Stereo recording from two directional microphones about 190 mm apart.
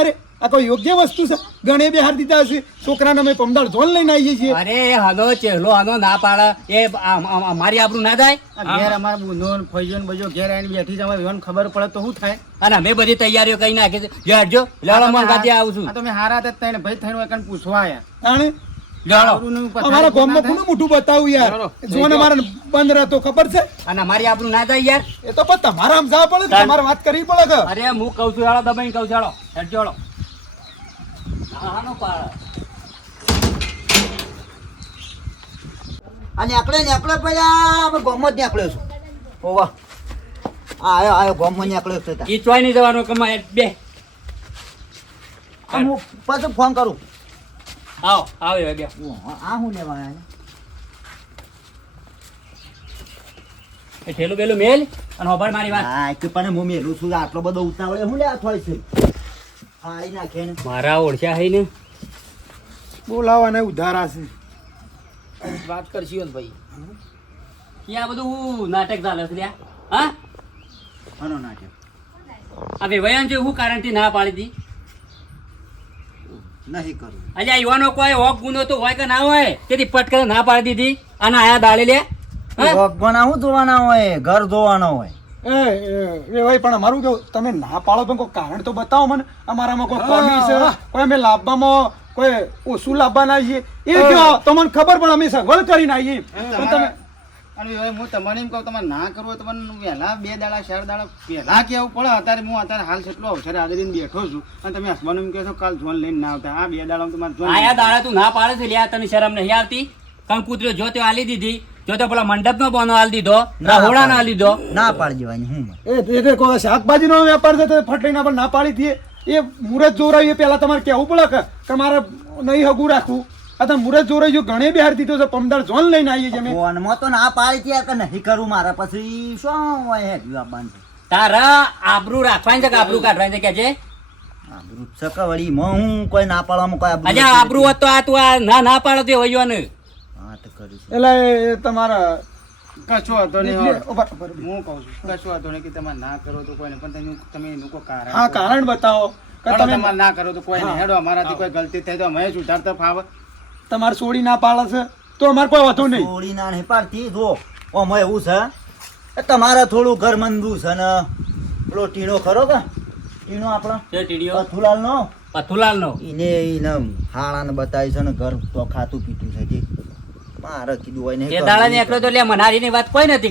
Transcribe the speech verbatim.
અરે આ કોઈ યોગ્ય વસ્તુ છે? ગણે બિહાર દીધા હશે છોકરાને અમે પમદાર ઝોલ લઈને આવીએ છીએ. અરે હનો ચેહલો હનો ના પાડે એ મારી આબરૂ ના જાય. ઘેર અમારા બુનો ફઈજો ને બજો ઘેર આવીને બેઠી છે, અમારે ખબર પડે તો શું થાય? અને અમે બધી તૈયારીઓ કરી નાખી છે. જો લેવડો મન ગાતી આવું છું. તમે હારા હતા તને ભાઈ થઈને એકન પૂછવા આયા. તાણે અમારા ગામમાં કોનું મોટું બતાવું યાર? જોને મારે બંધ રહેતો ખબર છે. અને મારી આબરૂ ના જાય યાર. એ તો પણ તમારા આમ જવા પડે, તમારે વાત કરવી પડે. અરે હું કહું છું હાલો દબાઈને કહું છું હાલો હેડ જોડો. અને આકડે નેકળો પેલા અમે ગામમાં જ નેકળ્યો છું. ઓવા આયો આયો ગામમાં નેકળ્યો છે. ઈ ચોય નહીં જવાનું કમાય બે. હું પાછો ફોન કરું. આવો આવ્યો ગયા. આ હું લેવા આવ્યા? એ ઠેલું પેલું મેલ અને હોભળ મારી વાત. હા કે પણ હું મેલું છું. આટલો બધો ઉતાવળે હું લે થોય છે. હાઈ નાખે ને મારા ઓળખ્યા હઈ ને બોલાવાના ઉધારા છે. વાત કરશીઓ ને ભાઈ. આ બધું નાટક ચાલે છે લ્યા. હા આનો નાટક આ વેવાયન જે હું કારણથી ના પાડી દી નહીં કરું. અલ્યા યુવાનો કોઈ હોક ગુનો તો હોય કે ના હોય તેથી પટકન ના પાડી દીધી. અને આયા દાળી લે હોક ગુના હું જોવાના હોય? ઘર જોવાનો હોય. એ એ ભાઈ પણ અમારું કેવું તમે ના પાડો પણ કોઈ કારણ તો બતાવો મને. અમારામાં કોઈ કોમી છે, કોઈ અમે લાભવામાં કોઈ ઓછું લાભવાના છીએ એ કહો તો મને ખબર પણ અમે સગવડ કરીને આવીએ. તમે અને હું તમને એમ કહું તમારે ના કરવું તો મને વહેલા બે દાડા ચાર દાડા પહેલા કેવું પડે. અત્યારે હું અત્યારે હાલ કેટલો અવસરે આદરીને બેઠો છું અને તમે હસવાનું એમ કહો છો કાલ જોન લઈને ના આવતા. આ બે દાડા તમારે જોન આયા દાડા તું ના પાડે છે લ્યા. તને શરમ નહીં આવતી? કંકુતરીઓ જો તે આલી દીધી, જો તો પેલા મંડપ નો બોનો આલી દીધો, હોળા ના લીધો. ના પાડી દેવાની હું એ કોઈ શાકભાજી નો વેપાર છે ફટલીને પણ ના પાડી દઈએ. એ મુહૂર્ત જોરાવીએ પેલા તમારે કેવું પડે કે મારે નહીં હગું રાખવું. આ તો મુહૂર્ત જોરાઈ જો ઘણી બિહાર દીધો છે પમદાર ઝોન લઈને આવીએ છીએ. ફોનમાં તો ના પાડી દે કે નહીં કરું મારે પછી શું હોય હેડ્યું આપવાનું છે. તારા આબરૂ રાખવાની છે કે આબરૂ કાઢવાની છે કે છે? આબરૂ છે કે વળી હું કોઈ ના પાડવામાં કોઈ આબરૂ. અજા આબરૂ હોત તો આ તું આ ના ના પાડો તે હોય ને. હા તો કરી છે એટલે એ તમારા કશો હતો નહીં. હું કહું છું કશો હતો નહીં કે તમારે ના કરો તો કોઈ નહીં, પણ તમે એનું કોઈ કારણ હા કારણ બતાવો કે તમે તમારે ના કરો તો કોઈ નહીં. હેડો અમારાથી કોઈ ગલતી થઈ તો અમે સુધારતા ફાવે. તમારે સોડી ના પાડે છે તો અમારે કોઈ વાતો નહીં. સોડી ના નહીં પાડતી જો ઓમ એવું છે તમારે થોડું ઘર મંદું છે ને પેલો ટીણો ખરો કે ટીણો આપણો પથુલાલ નો પથુલાલ નો એને એને હાળા ને બતાવી છે ને ઘર તો ખાતું પીતું છે. મારે કીધું હોય ને દાડા ને એકલો તો લે મનારી ની વાત કોઈ નથી.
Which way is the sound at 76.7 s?
Centre (ahead or behind).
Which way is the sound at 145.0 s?
30° left (ahead or behind).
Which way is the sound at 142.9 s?
35° left (ahead or behind).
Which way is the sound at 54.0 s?
Centre (ahead or behind).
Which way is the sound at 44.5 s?
Centre (ahead or behind).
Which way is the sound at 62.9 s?
Centre (ahead or behind).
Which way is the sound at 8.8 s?
25° right (ahead or behind).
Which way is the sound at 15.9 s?
25° right (ahead or behind).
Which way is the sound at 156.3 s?
25° right (ahead or behind).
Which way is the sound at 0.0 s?
30° left (ahead or behind).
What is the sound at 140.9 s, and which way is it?
Speech, 5° left (ahead or behind).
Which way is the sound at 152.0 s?
35° left (ahead or behind).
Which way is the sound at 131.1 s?
10° right (ahead or behind).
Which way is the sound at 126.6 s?
20° right (ahead or behind).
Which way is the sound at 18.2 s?
30° left (ahead or behind).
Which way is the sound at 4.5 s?
15° left (ahead or behind).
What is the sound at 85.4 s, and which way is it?
Speech, 35° left (ahead or behind).